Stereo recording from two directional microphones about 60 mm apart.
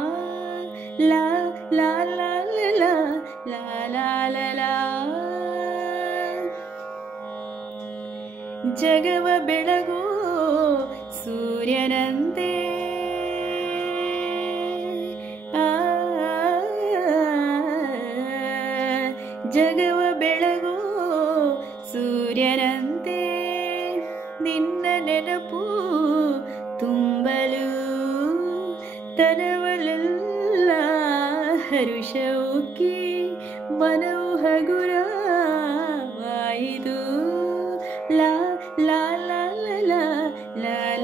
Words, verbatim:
La la la la la la la la la ಜಗವ ಬೆಳಗೋ ಸೂರ್ಯನಂತೆ ಆ ಜಗವ ಬೆಳಗೋ ಸೂರ್ಯನಂತೆ ನಿನ್ನ ನೆನಪು ತುಂಬಲು ತನವಲೆಲ್ಲ ಹರುಷ ಉಕ್ಕಿ ಮನವು ಹಗುರವಾಯಿತು. La la la la la la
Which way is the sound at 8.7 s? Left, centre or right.
Left.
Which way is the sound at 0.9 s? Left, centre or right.
Left.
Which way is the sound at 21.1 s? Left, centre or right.
Left.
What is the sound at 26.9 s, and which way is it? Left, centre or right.
Music, left.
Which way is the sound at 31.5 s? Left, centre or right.
Left.